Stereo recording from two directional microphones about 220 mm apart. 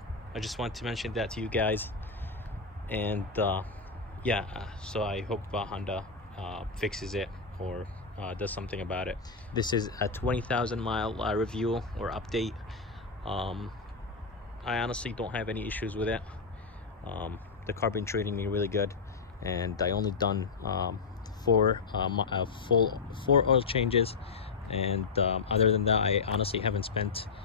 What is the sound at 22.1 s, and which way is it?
Speech, 20° left (ahead or behind).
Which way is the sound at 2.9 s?
10° left (ahead or behind).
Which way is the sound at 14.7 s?
5° left (ahead or behind).